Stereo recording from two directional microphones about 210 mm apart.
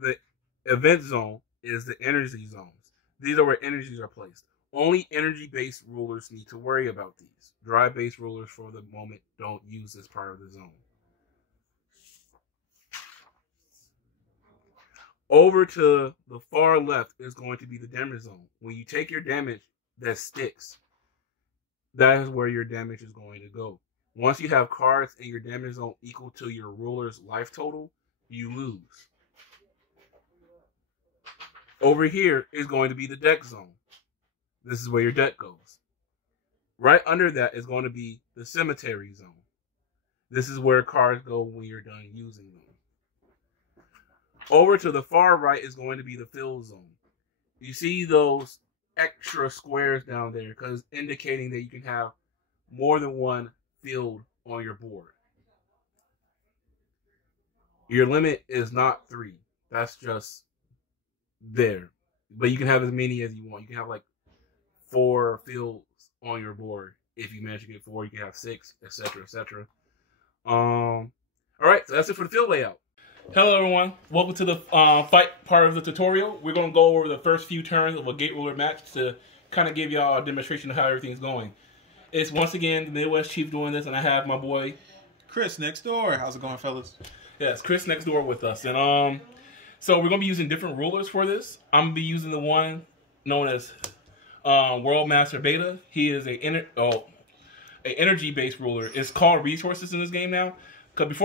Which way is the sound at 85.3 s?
55° right (ahead or behind).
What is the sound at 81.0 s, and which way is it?
Speech, 30° left (ahead or behind).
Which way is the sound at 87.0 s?
35° left (ahead or behind).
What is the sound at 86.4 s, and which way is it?
Speech, 35° right (ahead or behind).